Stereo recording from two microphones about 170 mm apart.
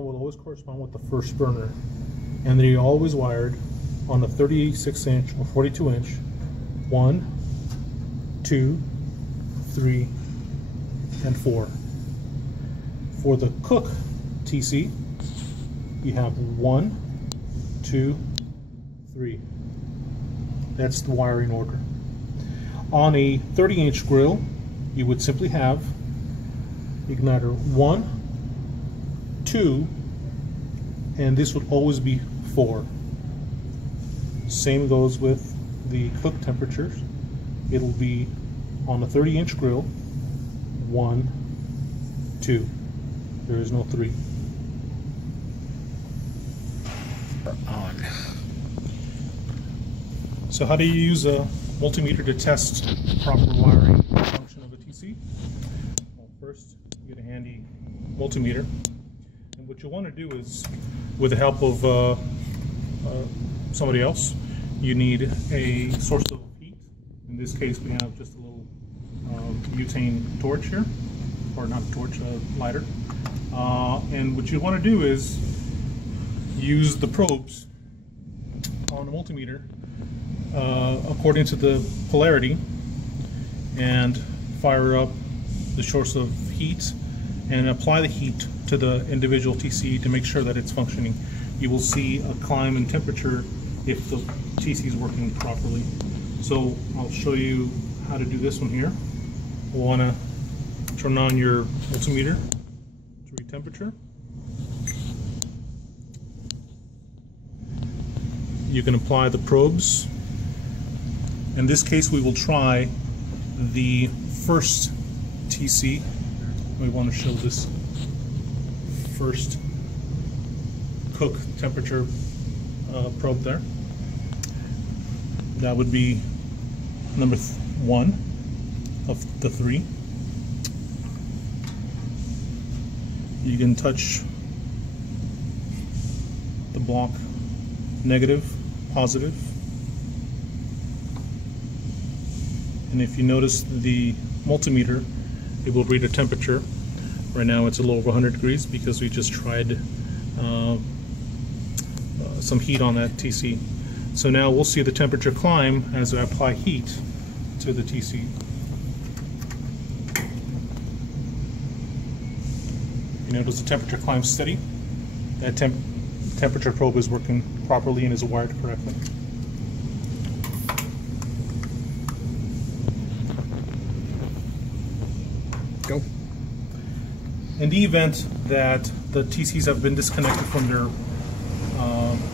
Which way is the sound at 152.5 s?
75° left (ahead or behind).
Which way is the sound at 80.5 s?
60° left (ahead or behind).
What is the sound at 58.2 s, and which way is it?
Speech, 50° left (ahead or behind).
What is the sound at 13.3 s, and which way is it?
Speech, 45° left (ahead or behind).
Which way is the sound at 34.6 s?
40° left (ahead or behind).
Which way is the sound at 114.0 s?
60° left (ahead or behind).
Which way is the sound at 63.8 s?
60° left (ahead or behind).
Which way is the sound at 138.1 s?
55° left (ahead or behind).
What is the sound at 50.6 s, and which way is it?
Speech, 45° left (ahead or behind).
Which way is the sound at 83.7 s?
70° left (ahead or behind).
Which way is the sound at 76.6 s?
60° left (ahead or behind).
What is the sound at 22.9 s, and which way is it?
Speech, 40° left (ahead or behind).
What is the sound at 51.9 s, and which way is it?
Speech, 60° left (ahead or behind).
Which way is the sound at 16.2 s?
35° left (ahead or behind).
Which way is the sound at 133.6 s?
55° left (ahead or behind).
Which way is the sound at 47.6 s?
5° left (ahead or behind).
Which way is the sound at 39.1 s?
40° left (ahead or behind).